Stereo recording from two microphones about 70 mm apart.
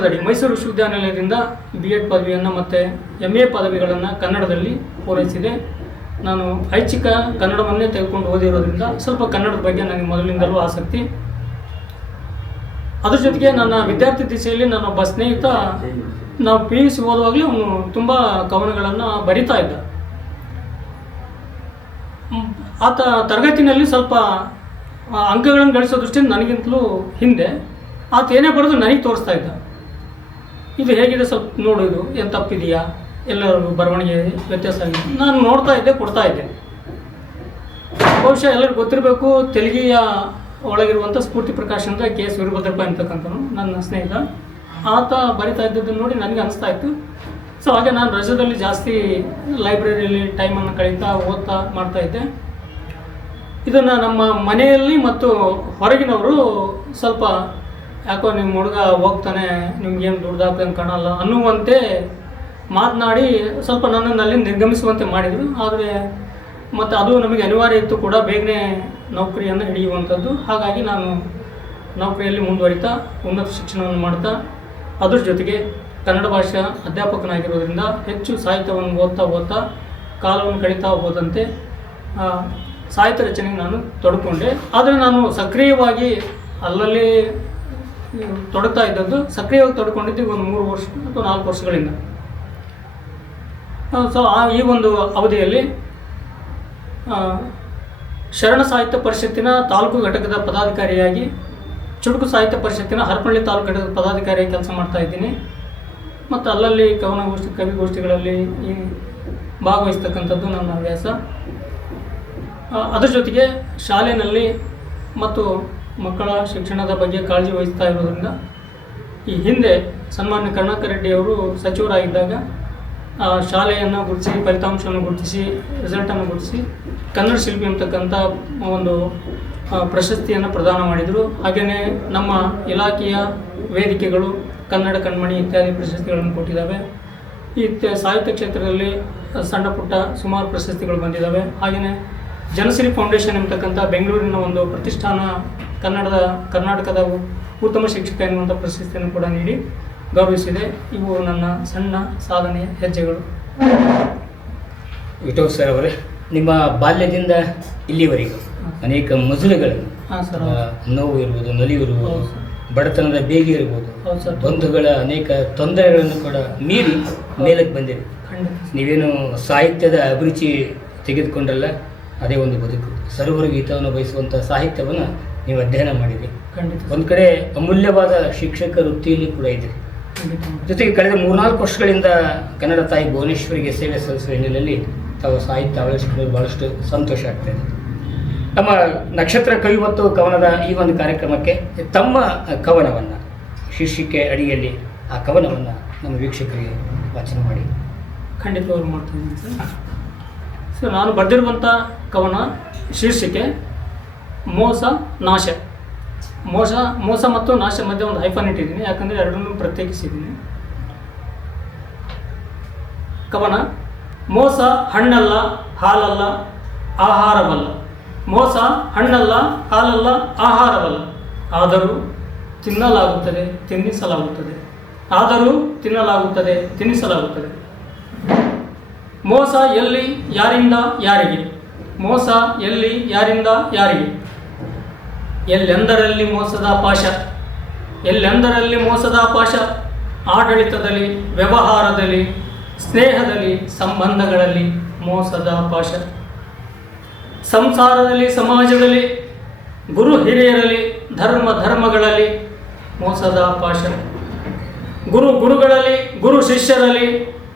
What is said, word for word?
Mysuru ವಿಶ್ವವಿದ್ಯಾನಿಲಯದಿಂದ B Ed ಪದವಿಯನ್ನು ಮತ್ತು M A ಪದವಿಗಳನ್ನು ಕನ್ನಡದಲ್ಲಿ ಪೂರೈಸಿದೆ. ನಾನು ಐಚ್ಛಿಕ ಕನ್ನಡವನ್ನೇ ತೆಗೆದುಕೊಂಡು ಓದಿರೋದ್ರಿಂದ ಸ್ವಲ್ಪ ಕನ್ನಡದ ಬಗ್ಗೆ ನನಗೆ ಮೊದಲಿಂದಲೂ ಆಸಕ್ತಿ. ಅದ್ರ ಜೊತೆಗೆ ನನ್ನ ವಿದ್ಯಾರ್ಥಿ ದಿಸೆಯಲ್ಲಿ ನನ್ನೊಬ್ಬ ಸ್ನೇಹಿತ ನಾವು ಪಿ ಯು ಸಿ ಓದುವಾಗಲೇ ಅವನು ತುಂಬ ಕವನಗಳನ್ನು ಬರಿತಾ ಇದ್ದ. ಆತ ತರಗತಿನಲ್ಲಿ ಸ್ವಲ್ಪ ಅಂಕಗಳನ್ನು ಗಳಿಸೋ ದೃಷ್ಟಿಯಿಂದ ನನಗಿಂತಲೂ ಹಿಂದೆ. ಆತ ಏನೇ ಬರೋದು ನನಗೆ ತೋರಿಸ್ತಾ ಇದ್ದ. ಇದು ಹೇಗಿದೆ ಸ್ವಲ್ಪ ನೋಡೋದು, ಏನು ತಪ್ಪಿದೆಯಾ, ಎಲ್ಲರೂ ಬರವಣಿಗೆ ವ್ಯತ್ಯಾಸ ಆಗಿದೆ. ನಾನು ನೋಡ್ತಾ ಇದ್ದೆ, ಕೊಡ್ತಾ ಇದ್ದೆ. ಬಹುಶಃ ಎಲ್ಲರಿಗೂ ಗೊತ್ತಿರಬೇಕು, ತೆಲುಗಿಯ ಒಳಗಿರುವಂಥ ಸ್ಫೂರ್ತಿ ಪ್ರಕಾಶ್ ಅಂತ ಕೆ ಎಸ್ ವೀರಭದ್ರಪ್ಪ ಅಂತಕ್ಕಂಥನು ನನ್ನ ಸ್ನೇಹಿತ. ಆತ ಬರಿತಾ ಇದ್ದದ್ದನ್ನು ನೋಡಿ ನನಗೆ ಅನಿಸ್ತಾ ಇತ್ತು. ಸೊ ಹಾಗೆ ನಾನು ರಜದಲ್ಲಿ ಜಾಸ್ತಿ ಲೈಬ್ರರಿಯಲ್ಲಿ ಟೈಮನ್ನು ಕಳೀತಾ ಓದ್ತಾ ಮಾಡ್ತಾಯಿದ್ದೆ. ಇದನ್ನು ನಮ್ಮ ಮನೆಯಲ್ಲಿ ಮತ್ತು ಹೊರಗಿನವರು ಸ್ವಲ್ಪ ಯಾಕೋ ನಿಮ್ಮ ಹುಡುಗ ಹೋಗ್ತಾನೆ, ನಿಮ್ಗೇನು ದುಡ್ದಾಗ್ತಂಗೆ ಕಾಣಲ್ಲ ಅನ್ನುವಂತೆ ಮಾತನಾಡಿ ಸ್ವಲ್ಪ ನನ್ನನ್ನು ಅಲ್ಲಿ ನಿರ್ಗಮಿಸುವಂತೆ ಮಾಡಿದರು. ಆದರೆ ಮತ್ತು ಅದು ನಮಗೆ ಅನಿವಾರ್ಯ ಇತ್ತು ಕೂಡ, ಬೇಗನೆ ನೌಕರಿಯನ್ನು ಹಿಡಿಯುವಂಥದ್ದು. ಹಾಗಾಗಿ ನಾನು ನೌಕರಿಯಲ್ಲಿ ಮುಂದುವರಿತಾ ಉನ್ನತ ಶಿಕ್ಷಣವನ್ನು ಮಾಡ್ತಾ ಅದ್ರ ಜೊತೆಗೆ ಕನ್ನಡ ಭಾಷಾ ಅಧ್ಯಾಪಕನಾಗಿರೋದ್ರಿಂದ ಹೆಚ್ಚು ಸಾಹಿತ್ಯವನ್ನು ಓದ್ತಾ ಓದ್ತಾ ಕಾಲವನ್ನು ಕಳೀತಾ ಹೋದಂತೆ ಸಾಹಿತ್ಯ ರಚನೆಗೆ ನಾನು ತೊಡ್ಕೊಂಡೆ. ಆದರೆ ನಾನು ಸಕ್ರಿಯವಾಗಿ ಅಲ್ಲಲ್ಲಿ ತೊಡಗ್ತಾ ಇದ್ದದ್ದು, ಸಕ್ರಿಯವಾಗಿ ತೊಡ್ಕೊಂಡಿದ್ದು ಒಂದು ಮೂರು ವರ್ಷ ಅಥವಾ ನಾಲ್ಕು ವರ್ಷಗಳಿಂದ. ಸೊ ಆ ಈ ಒಂದು ಅವಧಿಯಲ್ಲಿ ಶರಣ ಸಾಹಿತ್ಯ ಪರಿಷತ್ತಿನ ತಾಲೂಕು ಘಟಕದ ಪದಾಧಿಕಾರಿಯಾಗಿ, ಚುಟುಕು ಸಾಹಿತ್ಯ ಪರಿಷತ್ತಿನ ಹರಪಳ್ಳಿ ತಾಲೂಕು ಘಟಕದ ಪದಾಧಿಕಾರಿಯಾಗಿ ಕೆಲಸ ಮಾಡ್ತಾ ಇದ್ದೀನಿ. ಮತ್ತು ಅಲ್ಲಲ್ಲಿ ಕವನಗೋಷ್ಠಿ ಕವಿಗೋಷ್ಠಿಗಳಲ್ಲಿ ಈ ಭಾಗವಹಿಸ್ತಕ್ಕಂಥದ್ದು ನನ್ನ ಹವ್ಯಾಸ. ಅದರ ಜೊತೆಗೆ ಶಾಲೆಯಲ್ಲಿ ಮತ್ತು ಮಕ್ಕಳ ಶಿಕ್ಷಣದ ಬಗ್ಗೆ ಕಾಳಜಿ ವಹಿಸ್ತಾ ಇರೋದ್ರಿಂದ ಈ ಹಿಂದೆ ಸನ್ಮಾನ್ಯ ಕರುಣಾಕರ ರೆಡ್ಡಿಯವರು ಸಚಿವರಾಗಿದ್ದಾಗ ಶಾಲೆಯನ್ನು ಗುರುತಿಸಿ, ಫಲಿತಾಂಶವನ್ನು ಗುರುತಿಸಿ, ರಿಸಲ್ಟನ್ನು ಗುರುತಿಸಿ ಕನ್ನಡ ಶಿಲ್ಪಿ ಅಂತಕ್ಕಂಥ ಒಂದು ಪ್ರಶಸ್ತಿಯನ್ನು ಪ್ರದಾನ ಮಾಡಿದರು. ಹಾಗೆಯೇ ನಮ್ಮ ಇಲಾಖೆಯ ವೇದಿಕೆಗಳು ಕನ್ನಡ ಕಣ್ಮಣಿ ಇತ್ಯಾದಿ ಪ್ರಶಸ್ತಿಗಳನ್ನು ಕೊಟ್ಟಿದ್ದಾವೆ. ಈ ಸಾಹಿತ್ಯ ಕ್ಷೇತ್ರದಲ್ಲಿ ಸಣ್ಣ ಪುಟ್ಟ ಸುಮಾರು ಪ್ರಶಸ್ತಿಗಳು ಬಂದಿದ್ದಾವೆ. ಹಾಗೆಯೇ ಜನಶ್ರೀ ಫೌಂಡೇಶನ್ ಎಂಬತಕ್ಕಂಥ ಬೆಂಗಳೂರಿನ ಒಂದು ಪ್ರತಿಷ್ಠಾನ ಕನ್ನಡದ ಕರ್ನಾಟಕದ ಉತ್ತಮ ಶಿಕ್ಷಕ ಎನ್ನುವಂಥ ಪ್ರಶಸ್ತಿಯನ್ನು ಕೂಡ ನೀಡಿ ಗೌರವಿಸಿದೆ. ಇವು ನನ್ನ ಸಣ್ಣ ಸಾಧನೆಯ ಹೆಜ್ಜೆಗಳು. ವಿಠೋಬ್ ಸರ್ ಅವರೇ, ನಿಮ್ಮ ಬಾಲ್ಯದಿಂದ ಇಲ್ಲಿವರೆಗೂ ಅನೇಕ ಮಜಲುಗಳನ್ನು, ನೋವು ಇರ್ಬೋದು, ನಲಿವು ಇರ್ಬೋದು, ಬಡತನದ ಬೇಗೆ ಇರ್ಬೋದು, ಬಂಧುಗಳ ಅನೇಕ ತೊಂದರೆಗಳನ್ನು ಕೂಡ ಮೀರಿ ಮೇಲಕ್ಕೆ ಬಂದಿದೆ. ನೀವೇನು ಸಾಹಿತ್ಯದ ಅಭಿರುಚಿ ತೆಗೆದುಕೊಂಡಲ್ಲ, ಅದೇ ಒಂದು ಬದುಕು. ಸರ್ವರಿಗೂ ಹಿತವನ್ನು ಬಯಸುವಂಥ ಸಾಹಿತ್ಯವನ್ನು ನೀವು ಅಧ್ಯಯನ ಮಾಡಿರಿ. ಒಂದು ಕಡೆ ಅಮೂಲ್ಯವಾದ ಶಿಕ್ಷಕ ವೃತ್ತಿಯಲ್ಲಿ ಕೂಡ ಇದ್ರಿ. ಜೊತೆಗೆ ಕಳೆದ ಮೂರ್ನಾಲ್ಕು ವರ್ಷಗಳಿಂದ ಕನ್ನಡ ತಾಯಿ ಭುವನೇಶ್ವರಿಗೆ ಸೇವೆ ಸಲ್ಲಿಸುವ ಹಿನ್ನೆಲೆಯಲ್ಲಿ ತಾವು ಸಾಹಿತ್ಯ ಅಳವಡಿಸಿಕೊಳ್ಳಲು ಭಾಳಷ್ಟು ಸಂತೋಷ ಆಗ್ತಾಯಿದೆ. ನಮ್ಮ ನಕ್ಷತ್ರ ಕವಿ ಮತ್ತು ಕವನದ ಈ ಒಂದು ಕಾರ್ಯಕ್ರಮಕ್ಕೆ ತಮ್ಮ ಕವನವನ್ನು ಶೀರ್ಷಿಕೆ ಅಡಿಯಲ್ಲಿ ಆ ಕವನವನ್ನು ನಮ್ಮ ವೀಕ್ಷಕರಿಗೆ ವಾಚನ ಮಾಡಿ. ಖಂಡಿತವಾಗ್ಲೂ ಮಾಡ್ತೀನಿ ಸರ್. ಸೊ ನಾನು ಬರೆದಿರುವಂಥ ಕವನ ಶೀರ್ಷಿಕೆ ಮೋಸ ನಾಶ. ಮೋಸ ಮೋಸ ಮತ್ತು ನಾಶ ಮಧ್ಯೆ ಒಂದು ಹೈಫನ್ ಇಟ್ಟಿದ್ದೀನಿ, ಯಾಕಂದರೆ ಎರಡನ್ನೂ ಪ್ರತ್ಯೇಕಿಸಿದ್ದೀನಿ. ಕವನ: ಮೋಸ ಹಣ್ಣಲ್ಲ, ಹಾಲಲ್ಲ, ಆಹಾರವಲ್ಲ. ಮೋಸ ಹಣ್ಣಲ್ಲ, ಹಾಲಲ್ಲ, ಆಹಾರವಲ್ಲ. ಆದರೂ ತಿನ್ನಲಾಗುತ್ತದೆ, ತಿನ್ನಿಸಲಾಗುತ್ತದೆ. ಆದರೂ ತಿನ್ನಲಾಗುತ್ತದೆ, ತಿನ್ನಿಸಲಾಗುತ್ತದೆ. ಮೋಸ ಎಲ್ಲಿ, ಯಾರಿಂದ ಯಾರಿಗೆ? ಮೋಸ ಎಲ್ಲಿ, ಯಾರಿಂದ ಯಾರಿಗೆ? ಎಲ್ಲೆಂದರಲ್ಲಿ ಮೋಸದ ಪಾಶ, ಎಲ್ಲೆಂದರಲ್ಲಿ ಮೋಸದ ಪಾಶ. ಆಡಳಿತದಲ್ಲಿ, ವ್ಯವಹಾರದಲ್ಲಿ, ಸ್ನೇಹದಲ್ಲಿ, ಸಂಬಂಧಗಳಲ್ಲಿ ಮೋಸದ ಪಾಶ. ಸಂಸಾರದಲ್ಲಿ, ಸಮಾಜದಲ್ಲಿ, ಗುರು ಹಿರಿಯರಲ್ಲಿ, ಧರ್ಮ ಧರ್ಮಗಳಲ್ಲಿ ಮೋಸದ ಪಾಶ. ಗುರು ಗುರುಗಳಲ್ಲಿ, ಗುರು ಶಿಷ್ಯರಲ್ಲಿ,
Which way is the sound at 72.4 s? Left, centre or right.
Right.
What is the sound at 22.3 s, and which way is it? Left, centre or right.
A woman's voice, centre.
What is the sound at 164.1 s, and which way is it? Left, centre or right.
A man's voice, centre.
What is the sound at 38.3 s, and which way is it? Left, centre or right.
A man's voice, centre.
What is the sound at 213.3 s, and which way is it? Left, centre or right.
Speech, centre.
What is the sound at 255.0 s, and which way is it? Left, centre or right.
A man's voice, centre.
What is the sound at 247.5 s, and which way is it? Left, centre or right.
A man's voice, centre.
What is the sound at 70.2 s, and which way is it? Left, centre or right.
Speech, centre.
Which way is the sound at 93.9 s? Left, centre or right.
Centre.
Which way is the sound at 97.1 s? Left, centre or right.
Centre.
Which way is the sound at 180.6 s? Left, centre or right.
Centre.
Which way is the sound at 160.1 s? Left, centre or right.
Centre.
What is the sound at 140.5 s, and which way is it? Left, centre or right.
A woman's voice, centre.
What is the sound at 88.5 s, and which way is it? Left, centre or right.
Speech, centre.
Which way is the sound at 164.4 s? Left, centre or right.
Centre.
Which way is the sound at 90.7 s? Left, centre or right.
Centre.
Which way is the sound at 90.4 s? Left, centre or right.
Right.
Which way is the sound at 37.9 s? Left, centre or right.
Centre.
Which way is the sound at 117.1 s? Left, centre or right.
Centre.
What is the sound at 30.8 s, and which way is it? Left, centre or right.
A man's voice, centre.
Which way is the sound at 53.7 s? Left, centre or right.
Centre.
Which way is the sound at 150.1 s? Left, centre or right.
Centre.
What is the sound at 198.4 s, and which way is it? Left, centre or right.
Speech, centre.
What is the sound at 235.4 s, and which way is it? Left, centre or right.
A man's voice, centre.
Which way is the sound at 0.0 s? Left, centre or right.
Centre.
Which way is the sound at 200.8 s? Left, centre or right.
Centre.